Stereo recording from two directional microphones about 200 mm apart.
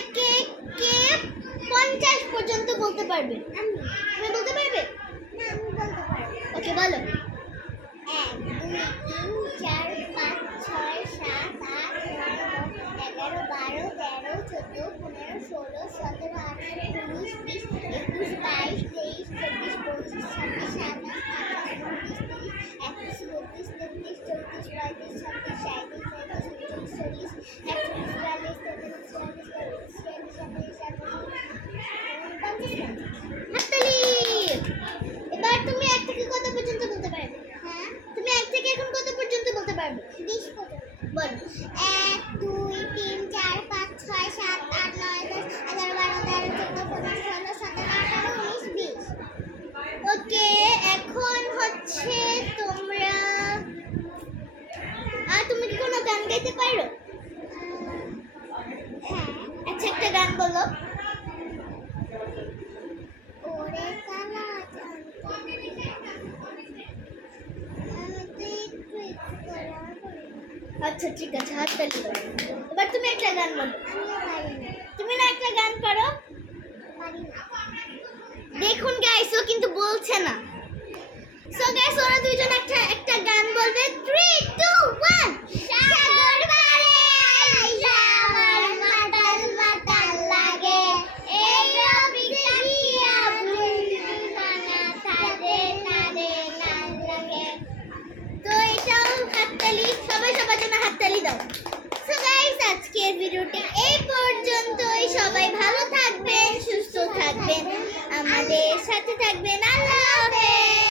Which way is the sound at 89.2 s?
10° left (ahead or behind).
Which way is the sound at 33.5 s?
5° right (ahead or behind).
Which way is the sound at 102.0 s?
5° right (ahead or behind).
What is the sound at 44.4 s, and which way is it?
Child singing, 10° left (ahead or behind).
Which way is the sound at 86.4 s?
10° left (ahead or behind).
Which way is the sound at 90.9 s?
10° left (ahead or behind).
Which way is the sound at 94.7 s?
25° left (ahead or behind).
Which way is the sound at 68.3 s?
10° left (ahead or behind).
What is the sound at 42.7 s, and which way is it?
Child singing, 10° left (ahead or behind).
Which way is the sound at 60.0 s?
5° right (ahead or behind).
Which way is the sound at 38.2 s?
Centre (ahead or behind).